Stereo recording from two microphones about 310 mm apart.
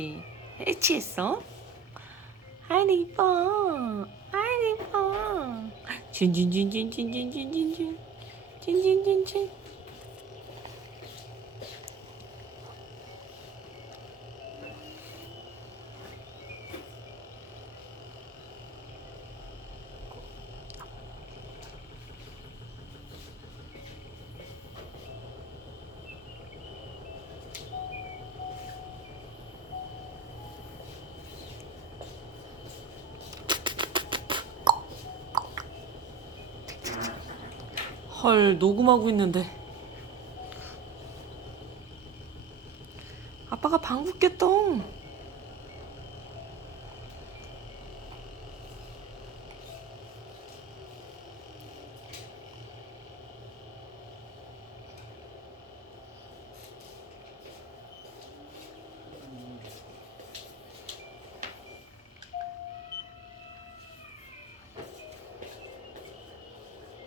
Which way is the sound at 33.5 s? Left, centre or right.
Centre.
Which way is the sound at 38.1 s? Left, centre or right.
Centre.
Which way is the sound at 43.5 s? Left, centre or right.
Centre.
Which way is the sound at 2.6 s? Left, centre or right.
Centre.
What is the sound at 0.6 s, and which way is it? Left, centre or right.
Music, centre.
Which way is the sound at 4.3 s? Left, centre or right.
Centre.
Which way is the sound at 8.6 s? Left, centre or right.
Centre.